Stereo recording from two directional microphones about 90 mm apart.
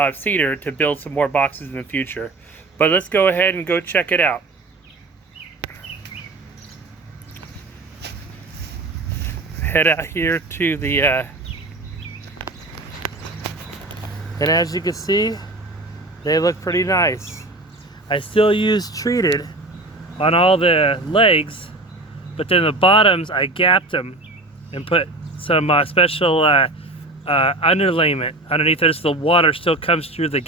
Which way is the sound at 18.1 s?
75° left (ahead or behind).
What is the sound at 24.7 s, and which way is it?
Speech, 90° left.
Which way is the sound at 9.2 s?
25° left (ahead or behind).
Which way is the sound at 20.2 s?
90° left.